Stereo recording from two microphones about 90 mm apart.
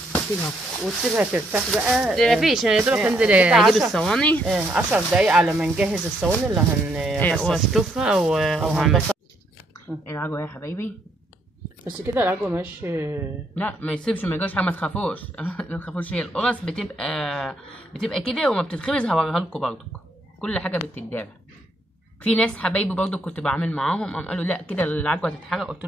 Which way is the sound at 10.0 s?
30° left (ahead or behind).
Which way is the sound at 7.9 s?
10° right (ahead or behind).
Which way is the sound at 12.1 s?
20° right (ahead or behind).